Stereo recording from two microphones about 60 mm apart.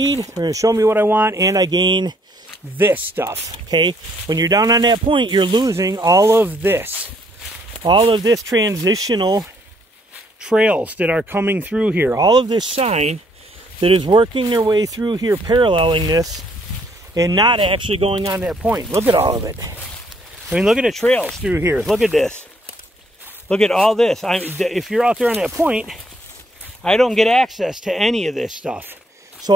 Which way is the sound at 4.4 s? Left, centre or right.
Right.